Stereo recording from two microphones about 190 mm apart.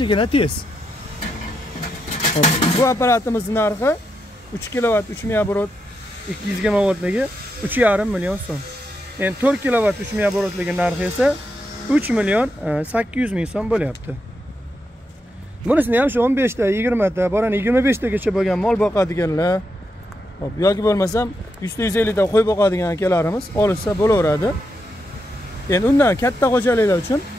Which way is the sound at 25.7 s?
15° left (ahead or behind).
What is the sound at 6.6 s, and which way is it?
Speech, 5° right (ahead or behind).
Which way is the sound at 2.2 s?
40° left (ahead or behind).